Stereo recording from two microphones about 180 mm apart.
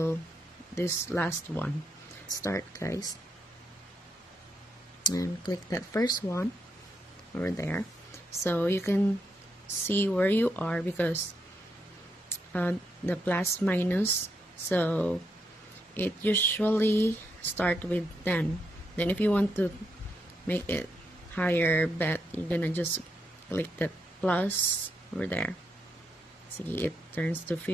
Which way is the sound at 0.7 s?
15° left (ahead or behind).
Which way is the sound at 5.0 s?
20° left (ahead or behind).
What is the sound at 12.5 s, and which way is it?
Speech, 10° left (ahead or behind).